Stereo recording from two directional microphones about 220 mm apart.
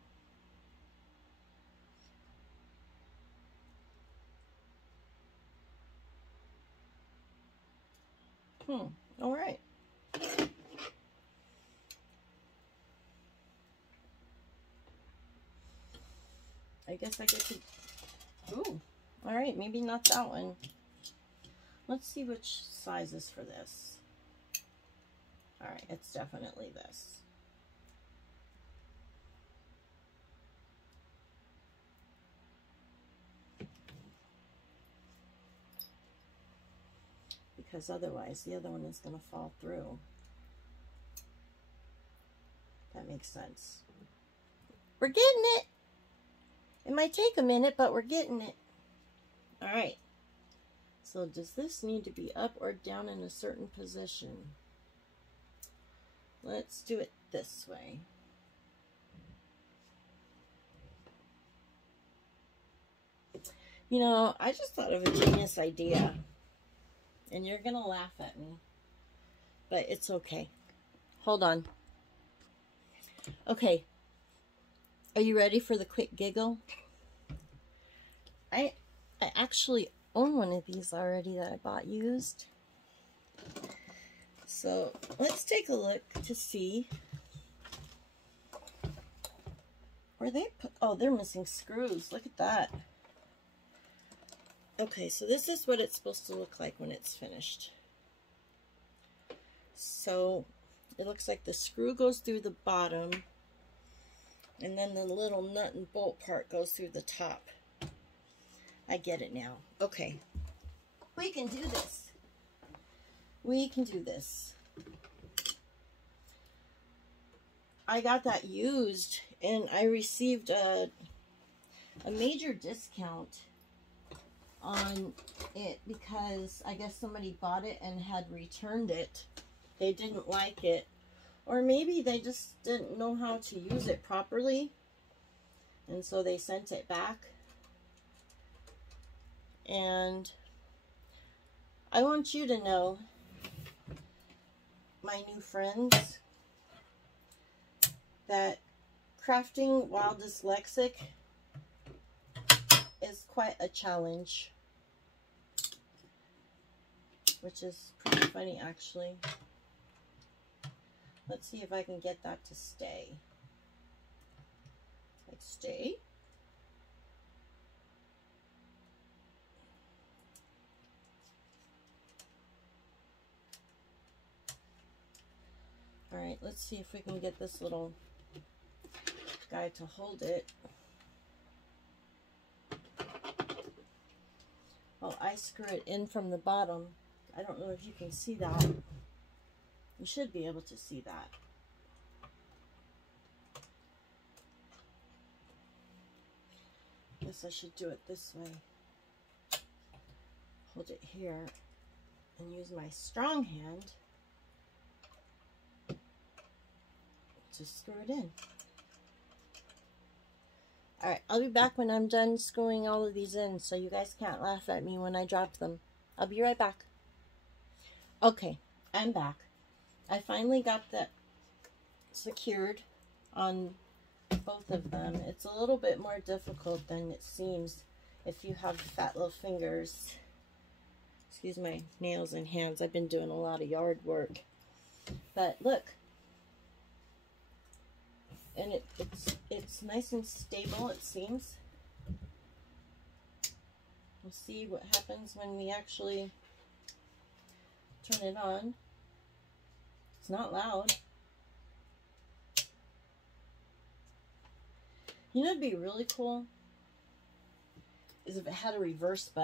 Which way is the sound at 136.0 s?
20° left (ahead or behind).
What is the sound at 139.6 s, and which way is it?
A woman's voice, 25° left (ahead or behind).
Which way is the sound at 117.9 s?
15° left (ahead or behind).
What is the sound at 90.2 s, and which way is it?
A woman's voice, 20° left (ahead or behind).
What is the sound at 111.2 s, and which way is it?
Speech, 10° left (ahead or behind).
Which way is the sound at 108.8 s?
30° left (ahead or behind).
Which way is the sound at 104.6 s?
35° left (ahead or behind).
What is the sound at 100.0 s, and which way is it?
Speech, 30° left (ahead or behind).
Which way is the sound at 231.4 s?
30° left (ahead or behind).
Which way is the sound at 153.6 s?
20° left (ahead or behind).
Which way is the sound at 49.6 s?
25° left (ahead or behind).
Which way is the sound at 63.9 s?
15° left (ahead or behind).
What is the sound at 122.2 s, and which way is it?
A woman's voice, 30° left (ahead or behind).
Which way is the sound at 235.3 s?
20° left (ahead or behind).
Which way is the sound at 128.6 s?
15° left (ahead or behind).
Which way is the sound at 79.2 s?
25° left (ahead or behind).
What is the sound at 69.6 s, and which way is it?
Speech, 30° left (ahead or behind).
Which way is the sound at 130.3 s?
25° left (ahead or behind).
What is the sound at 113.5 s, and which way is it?
Speech, 20° left (ahead or behind).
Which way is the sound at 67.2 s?
30° left (ahead or behind).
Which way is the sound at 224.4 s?
20° left (ahead or behind).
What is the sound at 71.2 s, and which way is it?
A woman's voice, 15° left (ahead or behind).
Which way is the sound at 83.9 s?
35° left (ahead or behind).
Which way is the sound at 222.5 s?
25° left (ahead or behind).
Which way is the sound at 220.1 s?
20° left (ahead or behind).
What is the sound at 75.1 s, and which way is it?
A woman's voice, 25° left (ahead or behind).